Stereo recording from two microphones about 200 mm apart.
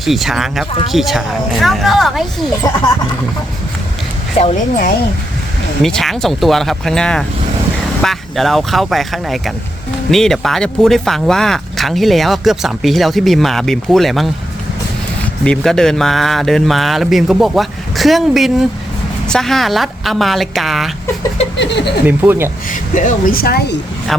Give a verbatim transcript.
ขี่ช้างครับต้องขี่ช้างน้องก็บอกให้ขี่แซวเล่นไงมีช้างสองตัวนะครับข้างหน้าป่ะเดี๋ยวเราเข้าไปข้างในกันนี่เดี๋ยวป้าจะพูดให้ฟังว่าครั้งที่แล้วเกือบสามปีที่แล้วที่บีมมาบีมพูดอะไรมั่งบีมก็เดินมาเดินมาแล้วบีมก็บอกว่าเครื่องบินสหรัฐอเมริกาบีมพูดไงเออไม่ใช่อ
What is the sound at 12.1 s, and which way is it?
Speech, centre (ahead or behind).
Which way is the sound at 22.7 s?
40° left (ahead or behind).